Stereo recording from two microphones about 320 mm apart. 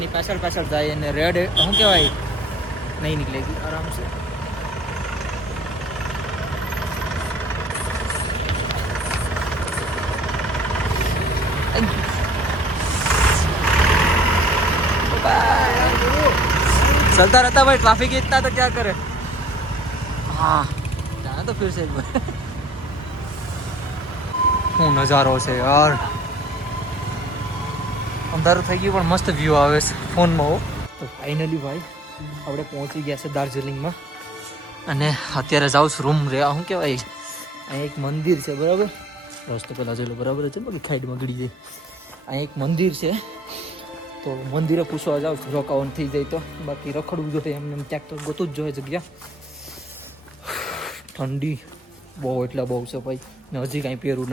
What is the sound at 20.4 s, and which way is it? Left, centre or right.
Speech, centre.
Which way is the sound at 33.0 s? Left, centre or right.
Centre.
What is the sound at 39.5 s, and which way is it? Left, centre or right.
Speech, centre.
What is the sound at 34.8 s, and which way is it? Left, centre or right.
Speech, centre.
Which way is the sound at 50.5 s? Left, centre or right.
Centre.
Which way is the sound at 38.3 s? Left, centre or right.
Centre.